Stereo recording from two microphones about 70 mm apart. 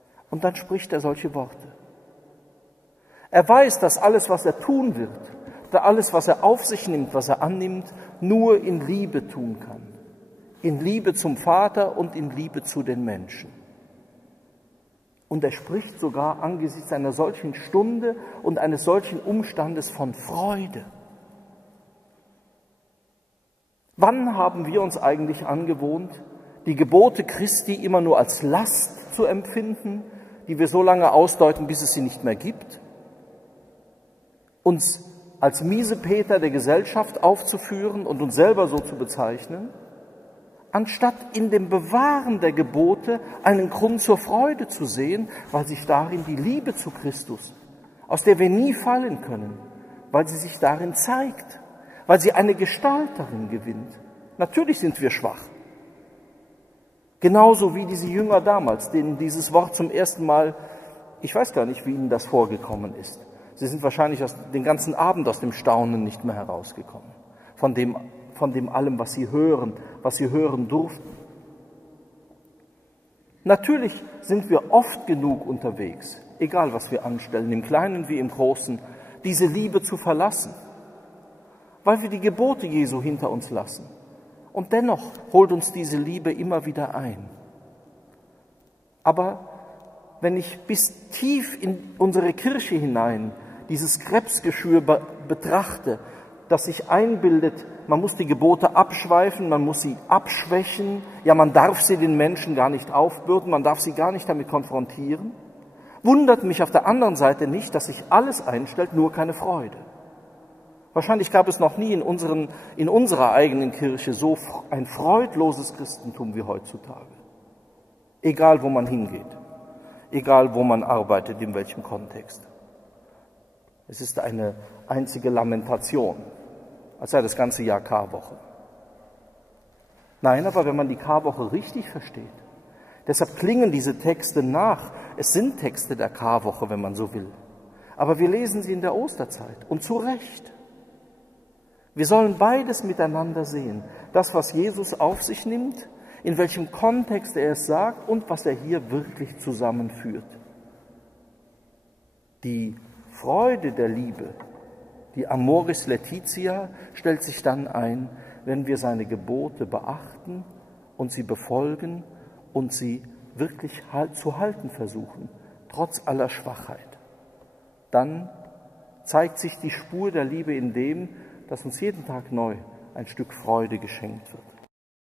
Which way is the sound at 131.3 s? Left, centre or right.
Left.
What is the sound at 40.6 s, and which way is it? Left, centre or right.
A woman's voice, left.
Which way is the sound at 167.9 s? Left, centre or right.
Left.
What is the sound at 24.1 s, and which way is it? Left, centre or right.
A woman's voice, left.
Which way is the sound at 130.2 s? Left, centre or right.
Left.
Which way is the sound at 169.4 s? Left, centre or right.
Left.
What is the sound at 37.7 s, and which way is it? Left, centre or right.
A woman's voice, left.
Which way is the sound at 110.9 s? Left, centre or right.
Left.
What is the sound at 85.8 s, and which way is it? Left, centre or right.
A man's voice, left.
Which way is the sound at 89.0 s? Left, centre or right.
Left.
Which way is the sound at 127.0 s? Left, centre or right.
Left.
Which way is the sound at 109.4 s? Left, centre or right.
Left.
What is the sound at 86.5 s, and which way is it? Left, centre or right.
A man's voice, left.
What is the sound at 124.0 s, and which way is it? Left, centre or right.
A man's voice, left.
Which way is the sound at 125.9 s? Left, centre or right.
Left.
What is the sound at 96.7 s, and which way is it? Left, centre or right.
A man's voice, left.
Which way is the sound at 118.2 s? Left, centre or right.
Left.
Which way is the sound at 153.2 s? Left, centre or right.
Left.